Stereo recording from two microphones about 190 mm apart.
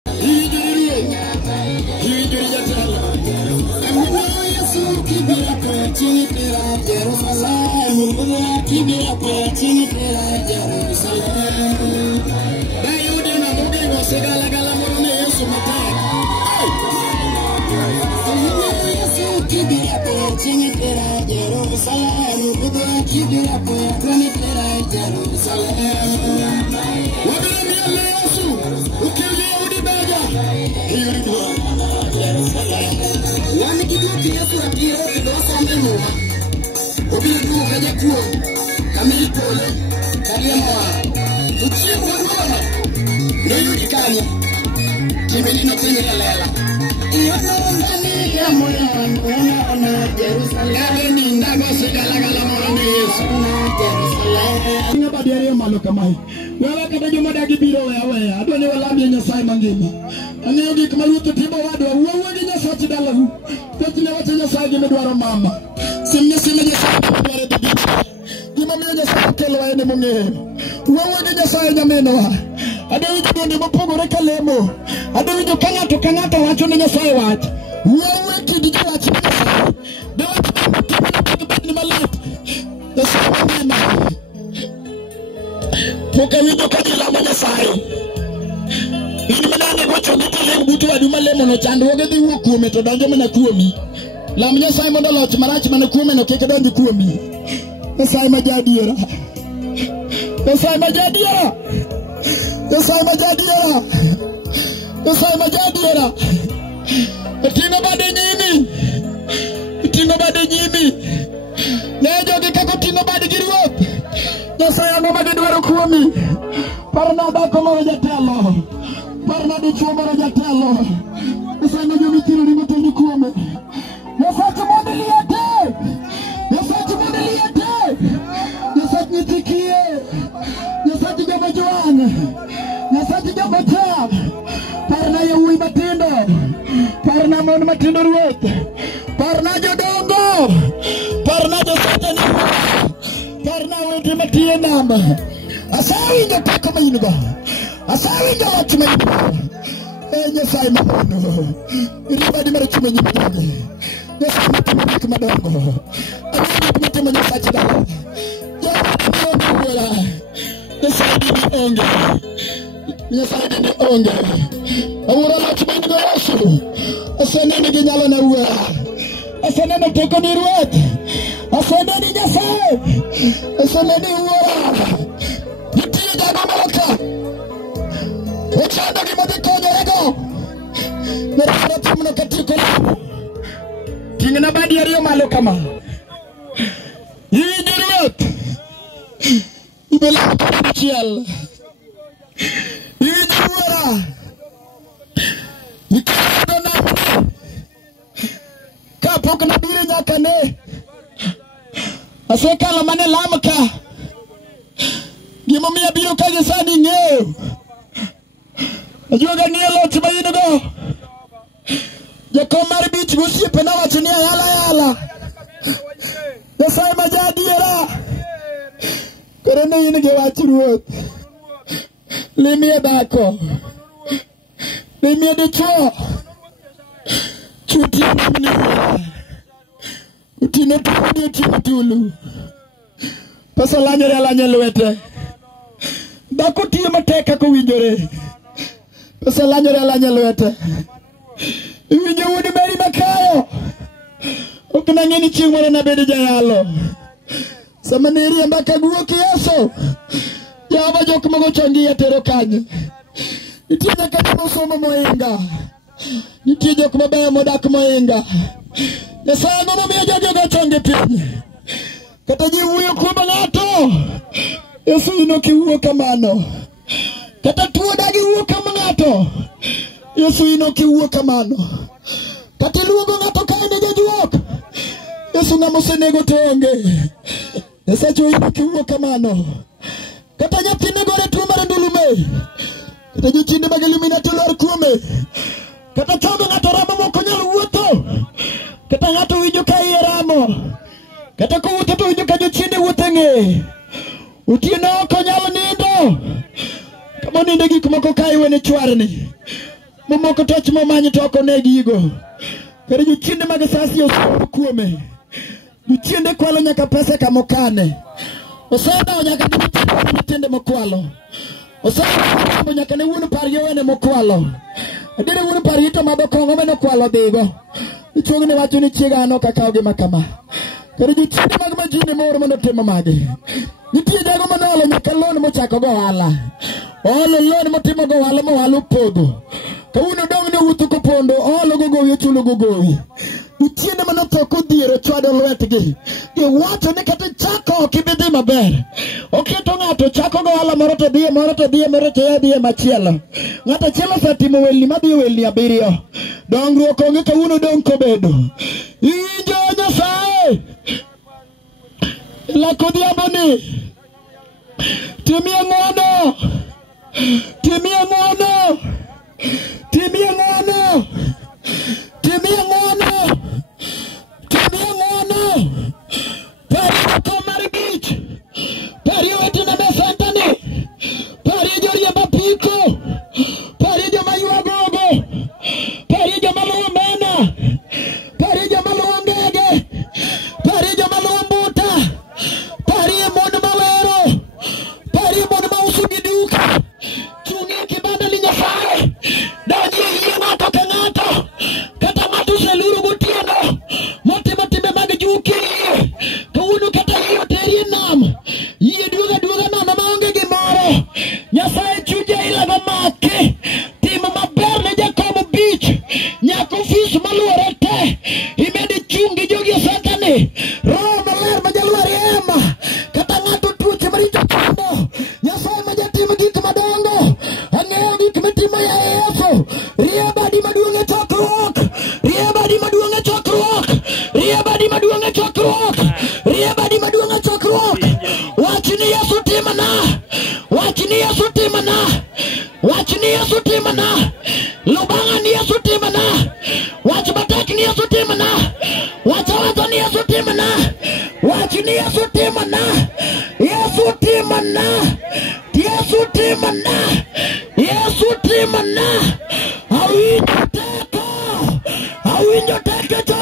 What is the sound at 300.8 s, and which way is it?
Music, centre (ahead or behind).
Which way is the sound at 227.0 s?
30° left (ahead or behind).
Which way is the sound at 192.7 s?
10° left (ahead or behind).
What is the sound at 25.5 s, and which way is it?
Music, 65° left (ahead or behind).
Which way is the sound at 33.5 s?
70° left (ahead or behind).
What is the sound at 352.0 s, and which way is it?
Speech, 10° left (ahead or behind).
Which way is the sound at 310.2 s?
25° left (ahead or behind).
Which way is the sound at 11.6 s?
70° left (ahead or behind).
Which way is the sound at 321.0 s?
25° left (ahead or behind).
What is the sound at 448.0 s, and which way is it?
Music, 35° left (ahead or behind).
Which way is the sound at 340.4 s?
Centre (ahead or behind).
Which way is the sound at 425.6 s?
30° left (ahead or behind).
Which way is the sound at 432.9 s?
10° left (ahead or behind).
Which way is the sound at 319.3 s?
45° left (ahead or behind).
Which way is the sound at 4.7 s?
60° left (ahead or behind).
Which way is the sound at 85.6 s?
25° left (ahead or behind).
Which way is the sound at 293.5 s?
15° right (ahead or behind).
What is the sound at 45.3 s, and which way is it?
Music, 65° left (ahead or behind).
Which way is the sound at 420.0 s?
25° left (ahead or behind).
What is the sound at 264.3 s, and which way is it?
Speech, 5° right (ahead or behind).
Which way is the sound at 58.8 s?
65° left (ahead or behind).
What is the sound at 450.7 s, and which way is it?
Printer, 40° left (ahead or behind).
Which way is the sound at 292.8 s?
30° left (ahead or behind).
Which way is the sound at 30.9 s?
45° left (ahead or behind).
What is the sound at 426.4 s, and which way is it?
Beatboxing, 15° left (ahead or behind).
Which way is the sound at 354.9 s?
10° left (ahead or behind).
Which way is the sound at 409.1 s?
5° left (ahead or behind).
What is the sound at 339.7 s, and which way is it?
Music, 30° left (ahead or behind).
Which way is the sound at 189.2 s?
15° right (ahead or behind).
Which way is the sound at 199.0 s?
20° left (ahead or behind).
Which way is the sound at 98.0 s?
15° right (ahead or behind).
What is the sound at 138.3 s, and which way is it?
Speech, 35° right (ahead or behind).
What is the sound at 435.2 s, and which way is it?
Music, 10° left (ahead or behind).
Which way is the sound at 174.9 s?
20° left (ahead or behind).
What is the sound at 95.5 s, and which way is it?
Speech, 25° left (ahead or behind).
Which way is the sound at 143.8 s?
45° left (ahead or behind).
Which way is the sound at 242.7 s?
10° left (ahead or behind).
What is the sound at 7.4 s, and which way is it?
Music, 45° left (ahead or behind).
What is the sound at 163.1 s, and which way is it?
Music, 25° left (ahead or behind).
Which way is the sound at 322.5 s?
20° left (ahead or behind).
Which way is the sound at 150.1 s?
20° left (ahead or behind).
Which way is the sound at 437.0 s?
30° left (ahead or behind).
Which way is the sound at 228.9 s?
35° left (ahead or behind).